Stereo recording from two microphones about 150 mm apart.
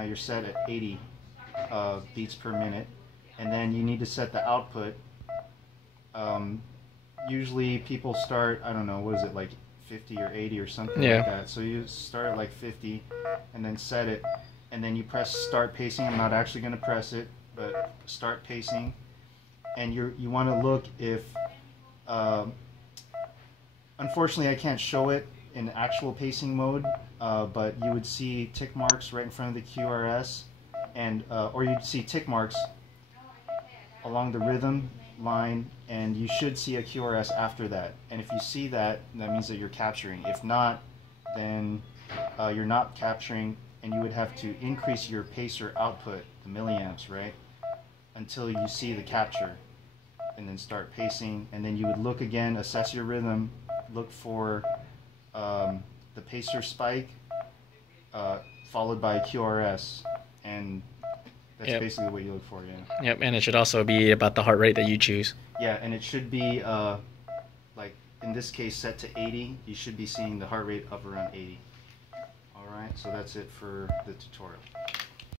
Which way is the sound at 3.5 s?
35° left (ahead or behind).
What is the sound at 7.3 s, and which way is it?
Speech, 40° left (ahead or behind).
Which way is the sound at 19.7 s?
45° left (ahead or behind).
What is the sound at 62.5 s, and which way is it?
Speech, 25° left (ahead or behind).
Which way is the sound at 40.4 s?
40° left (ahead or behind).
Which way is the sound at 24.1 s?
40° left (ahead or behind).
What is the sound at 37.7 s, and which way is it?
Telephone dialing, 40° left (ahead or behind).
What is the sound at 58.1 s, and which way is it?
Speech, 40° left (ahead or behind).